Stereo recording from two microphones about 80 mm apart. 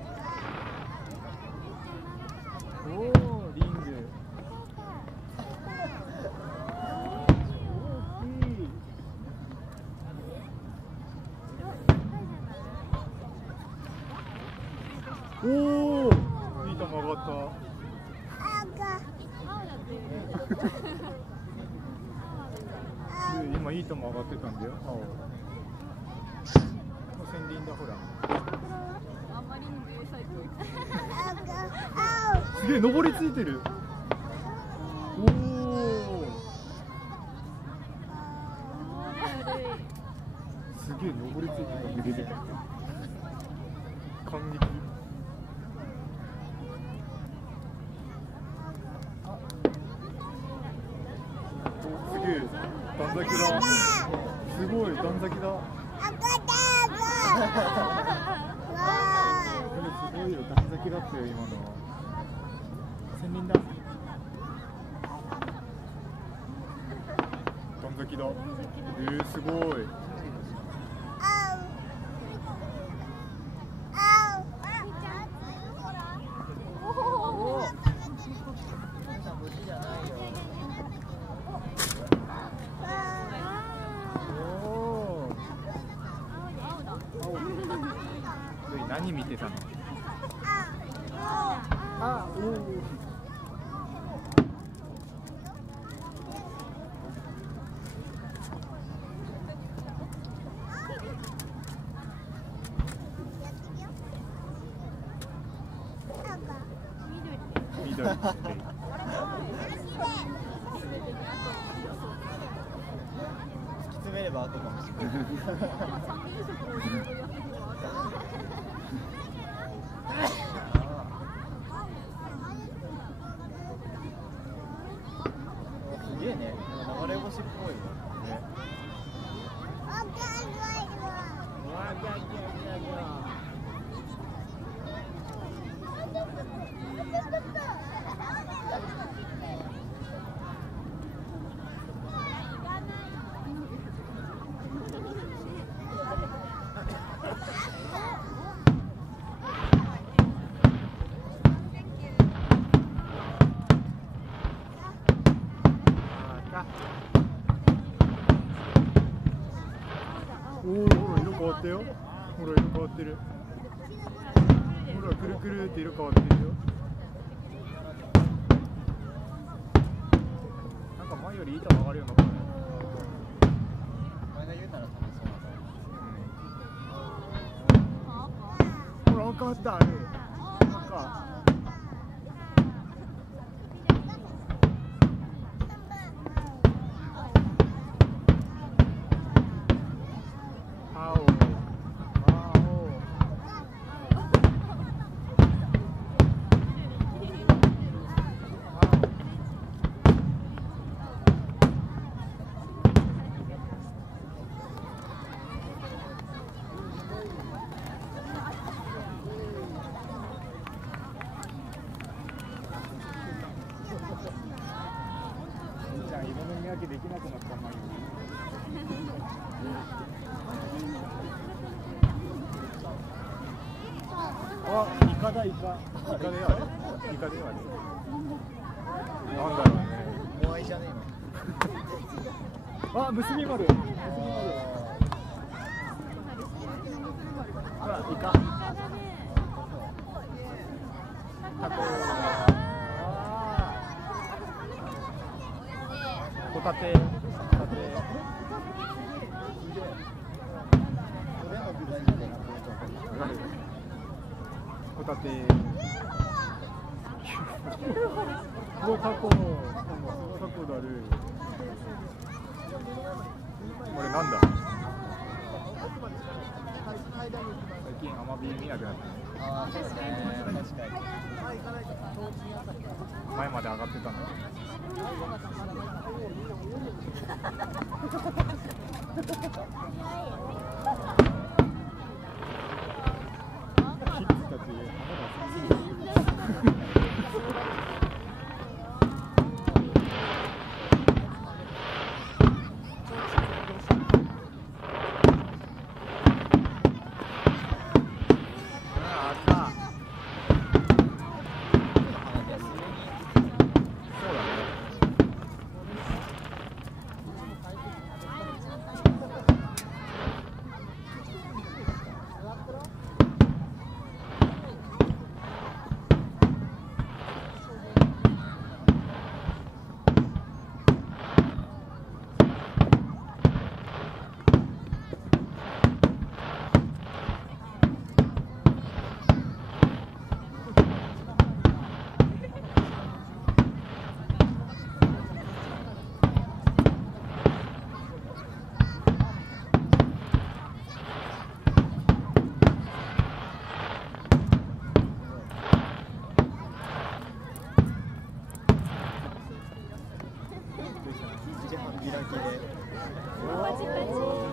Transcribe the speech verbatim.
오, 링그. 오, 이따 먹었다.今いい球上がってたんだよ。線でいいんだほら。あんまりにも優才っぽい。すげえ登りついてる。おお。すげえ登りついてた。出てた。感激。おすげえ。段崎だ。すごい段崎だ。すごいよ段崎だったよ今の。千輪だ。段崎だ。えー、すごい。何見てたの？あ、おお。緑。突き詰めれば後かもしれない。すげえね、流れ星っぽいね。おお、ほら色変わったよ。ほら色変わってる。ほらくるくるって色変わってるよ。なんか前よりいい球上がるようになったね。前が言うなら楽しそうな。ほら赤あったあれ。赤。 できなくなったまに。あ、イカだイカ。イカであれ。イカであれ。なんだろうね。モアイじゃねえの。あ、結び丸。結び丸。ほら、イカ。タコ。ホタテ、ホタテ。ホタテ。もうタコ、タコだる。これなんだ。最近アマビ見なくなった。ああ、そうですね。確かに。前まで上がってたんだけど。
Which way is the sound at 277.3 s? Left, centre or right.
Right.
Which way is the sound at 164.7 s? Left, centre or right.
Right.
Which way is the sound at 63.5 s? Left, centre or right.
Centre.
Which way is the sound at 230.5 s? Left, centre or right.
Right.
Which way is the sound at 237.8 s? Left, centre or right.
Right.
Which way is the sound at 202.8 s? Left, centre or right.
Centre.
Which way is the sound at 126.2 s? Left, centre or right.
Right.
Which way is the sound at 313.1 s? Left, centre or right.
Centre.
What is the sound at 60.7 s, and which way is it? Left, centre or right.
Speech, right.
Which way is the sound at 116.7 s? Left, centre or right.
Right.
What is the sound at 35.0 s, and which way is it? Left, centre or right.
Music, right.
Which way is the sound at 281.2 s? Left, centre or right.
Centre.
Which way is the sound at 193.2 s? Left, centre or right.
Centre.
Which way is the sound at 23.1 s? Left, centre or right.
Right.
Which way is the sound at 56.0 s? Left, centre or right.
Right.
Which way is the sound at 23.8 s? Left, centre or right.
Right.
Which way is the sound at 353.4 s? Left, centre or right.
Right.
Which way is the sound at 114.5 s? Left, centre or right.
Right.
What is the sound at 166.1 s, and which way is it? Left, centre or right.
Speech, centre.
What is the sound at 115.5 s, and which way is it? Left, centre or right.
Speech, right.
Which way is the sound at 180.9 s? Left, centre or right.
Right.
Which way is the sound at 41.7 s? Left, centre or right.
Right.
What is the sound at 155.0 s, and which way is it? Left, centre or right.
Fireworks, centre.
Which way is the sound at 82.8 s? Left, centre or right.
Right.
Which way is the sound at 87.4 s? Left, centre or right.
Right.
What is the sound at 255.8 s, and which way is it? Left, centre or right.
Fireworks, left.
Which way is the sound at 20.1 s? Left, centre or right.
Right.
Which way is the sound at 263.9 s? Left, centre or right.
Right.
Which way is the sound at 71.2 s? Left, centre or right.
Right.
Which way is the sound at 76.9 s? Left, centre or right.
Right.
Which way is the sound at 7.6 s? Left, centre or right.
Right.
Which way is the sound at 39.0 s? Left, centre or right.
Right.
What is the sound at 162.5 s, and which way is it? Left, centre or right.
Basketball bounce, centre.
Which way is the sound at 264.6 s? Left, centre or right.
Right.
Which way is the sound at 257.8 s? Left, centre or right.
Right.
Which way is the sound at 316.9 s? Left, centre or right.
Centre.